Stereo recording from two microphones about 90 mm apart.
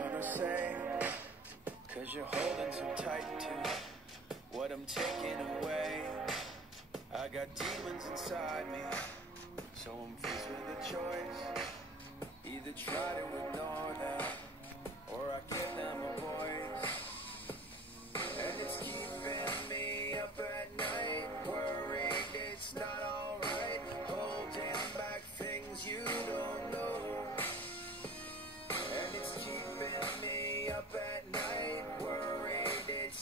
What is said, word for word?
gonna say, cause you're holding so tight to what I'm taking away. I got demons inside me, so I'm faced with a choice. Either try to ignore them, or I give them a voice. And it's keeping me up at night, worried it's not alright, holding back things you don't know. And it's keeping me up at night, worried it's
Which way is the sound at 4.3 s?
Centre (ahead or behind).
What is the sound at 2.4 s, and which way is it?
Music, 5° right (ahead or behind).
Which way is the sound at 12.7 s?
20° left (ahead or behind).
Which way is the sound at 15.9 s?
35° left (ahead or behind).